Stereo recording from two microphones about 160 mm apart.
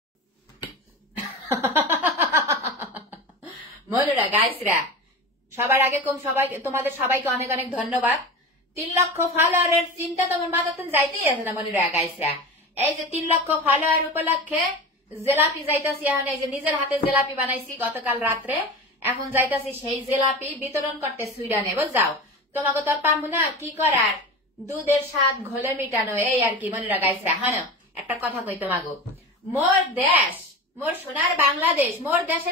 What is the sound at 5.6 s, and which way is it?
A woman's voice, 15° right (ahead or behind).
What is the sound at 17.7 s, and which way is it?
A woman's voice, 10° right (ahead or behind).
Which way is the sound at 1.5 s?
15° right (ahead or behind).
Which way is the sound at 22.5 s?
10° right (ahead or behind).